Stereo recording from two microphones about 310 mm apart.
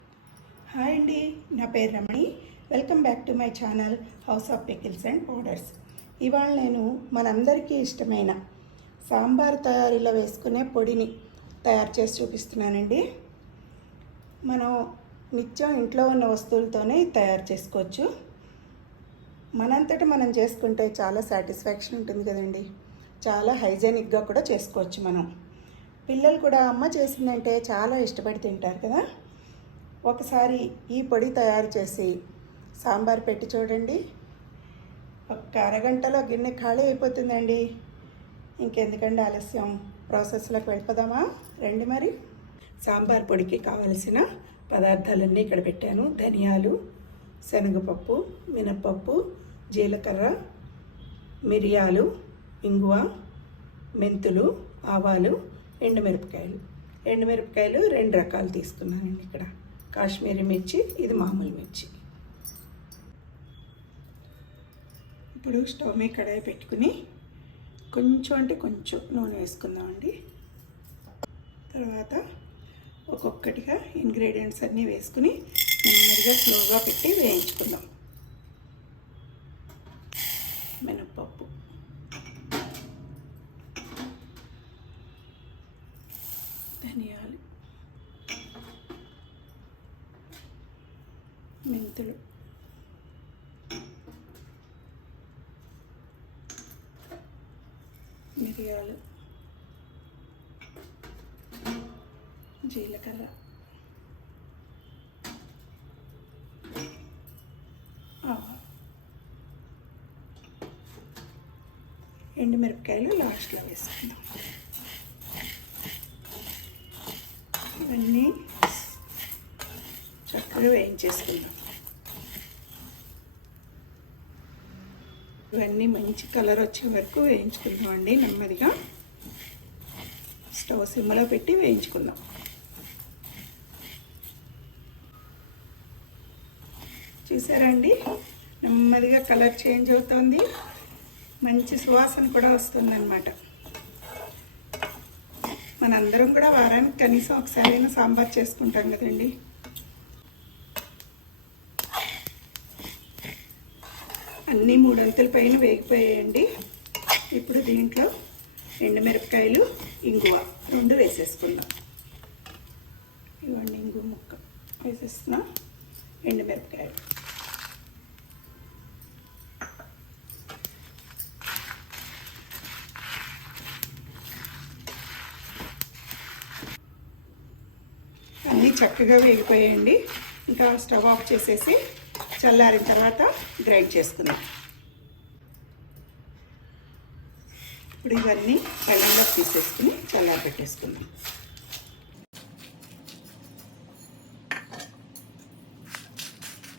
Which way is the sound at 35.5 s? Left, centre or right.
Centre.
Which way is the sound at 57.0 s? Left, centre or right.
Left.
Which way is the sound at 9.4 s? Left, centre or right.
Centre.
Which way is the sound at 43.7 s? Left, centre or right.
Left.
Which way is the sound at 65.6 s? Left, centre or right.
Left.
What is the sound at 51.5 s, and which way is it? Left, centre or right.
A woman's voice, centre.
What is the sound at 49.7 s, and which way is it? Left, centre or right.
A woman's voice, centre.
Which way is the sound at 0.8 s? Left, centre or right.
Right.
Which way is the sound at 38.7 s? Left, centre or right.
Centre.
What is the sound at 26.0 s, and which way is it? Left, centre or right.
A woman's voice, centre.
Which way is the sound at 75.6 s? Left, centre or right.
Centre.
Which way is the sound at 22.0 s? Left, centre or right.
Centre.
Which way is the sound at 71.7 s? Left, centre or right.
Left.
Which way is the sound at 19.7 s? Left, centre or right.
Centre.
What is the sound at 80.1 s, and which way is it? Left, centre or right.
Snort, centre.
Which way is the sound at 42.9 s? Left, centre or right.
Left.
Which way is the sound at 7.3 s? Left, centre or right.
Centre.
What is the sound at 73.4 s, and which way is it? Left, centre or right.
A woman's voice, left.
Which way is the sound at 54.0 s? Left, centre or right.
Left.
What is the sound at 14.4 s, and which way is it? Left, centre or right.
A woman's voice, centre.